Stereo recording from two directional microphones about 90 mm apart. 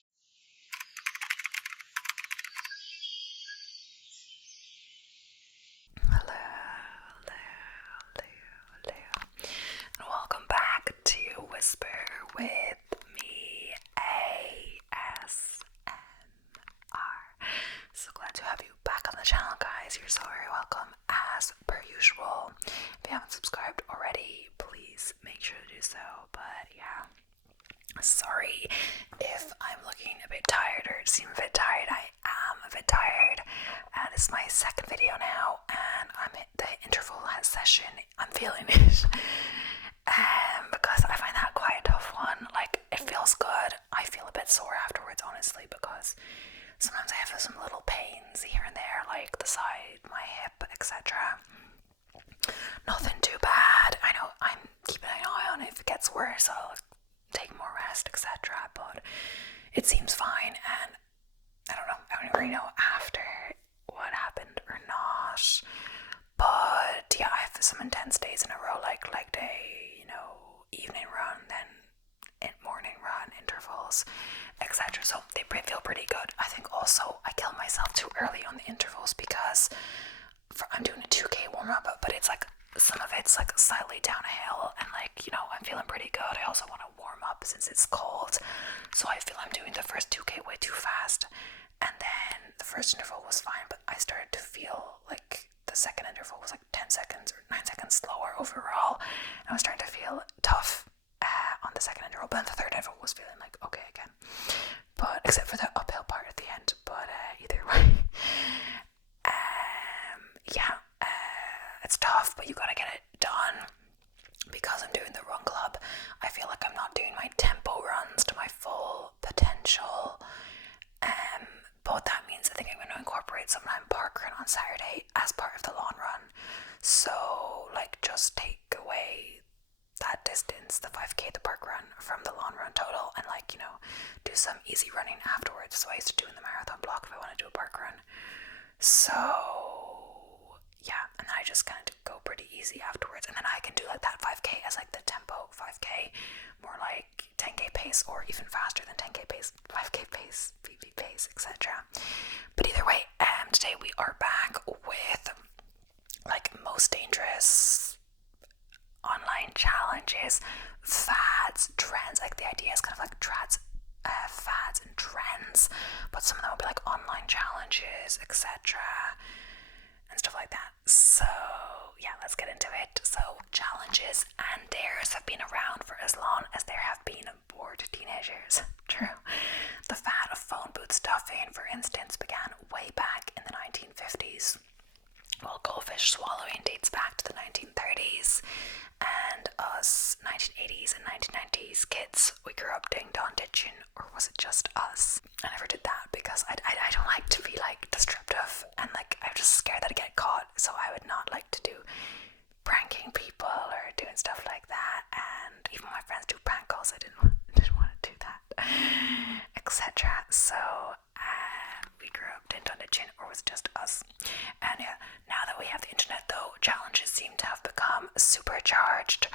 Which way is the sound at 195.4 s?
20° left (ahead or behind).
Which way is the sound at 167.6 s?
20° right (ahead or behind).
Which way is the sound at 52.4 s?
30° left (ahead or behind).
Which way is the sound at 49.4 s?
Centre (ahead or behind).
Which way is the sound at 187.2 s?
30° right (ahead or behind).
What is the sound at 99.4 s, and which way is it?
Whispering, 35° left (ahead or behind).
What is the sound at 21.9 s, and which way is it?
Whispering, 35° left (ahead or behind).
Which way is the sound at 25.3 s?
20° left (ahead or behind).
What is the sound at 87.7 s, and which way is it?
Whispering, 30° left (ahead or behind).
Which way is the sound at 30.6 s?
20° left (ahead or behind).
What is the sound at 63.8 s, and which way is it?
Whispering, centre (ahead or behind).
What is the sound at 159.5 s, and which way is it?
Speech, 25° left (ahead or behind).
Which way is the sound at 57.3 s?
10° right (ahead or behind).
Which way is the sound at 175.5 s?
15° left (ahead or behind).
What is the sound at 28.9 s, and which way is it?
Whispering, 40° right (ahead or behind).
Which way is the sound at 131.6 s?
35° left (ahead or behind).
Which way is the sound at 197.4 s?
35° left (ahead or behind).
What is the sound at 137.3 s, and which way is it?
Speech, 20° right (ahead or behind).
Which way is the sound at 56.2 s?
15° left (ahead or behind).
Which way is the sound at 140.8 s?
25° right (ahead or behind).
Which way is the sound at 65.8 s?
30° left (ahead or behind).